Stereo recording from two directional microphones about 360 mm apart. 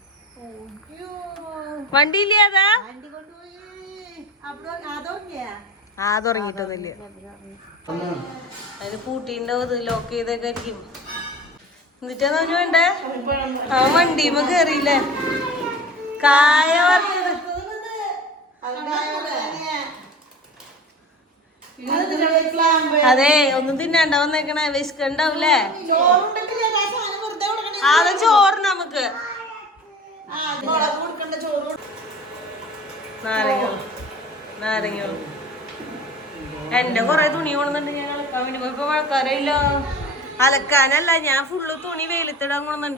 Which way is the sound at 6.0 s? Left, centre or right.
Centre.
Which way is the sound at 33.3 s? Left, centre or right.
Centre.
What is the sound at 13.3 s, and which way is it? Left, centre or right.
A woman's voice, right.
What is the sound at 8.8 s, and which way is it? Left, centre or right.
Speech, centre.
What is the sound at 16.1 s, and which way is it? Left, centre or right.
Music, centre.